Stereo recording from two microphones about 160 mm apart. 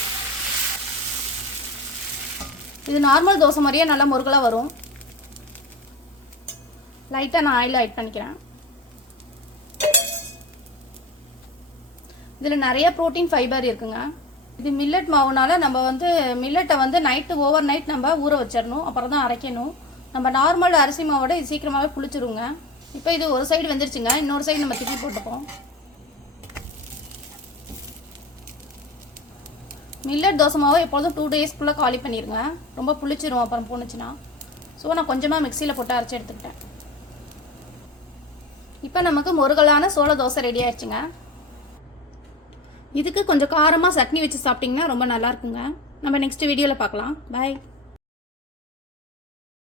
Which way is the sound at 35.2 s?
25° left (ahead or behind).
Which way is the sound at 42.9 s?
35° left (ahead or behind).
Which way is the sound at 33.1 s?
25° left (ahead or behind).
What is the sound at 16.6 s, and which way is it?
A woman's voice, 30° left (ahead or behind).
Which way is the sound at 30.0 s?
25° left (ahead or behind).